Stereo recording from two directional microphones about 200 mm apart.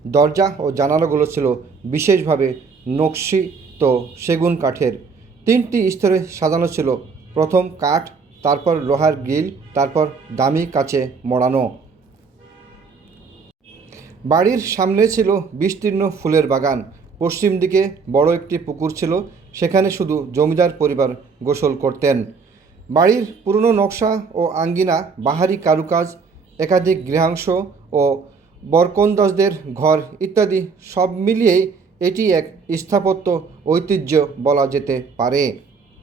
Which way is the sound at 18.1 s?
15° right (ahead or behind).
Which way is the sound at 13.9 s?
15° right (ahead or behind).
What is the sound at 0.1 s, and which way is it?
Speech, 15° right (ahead or behind).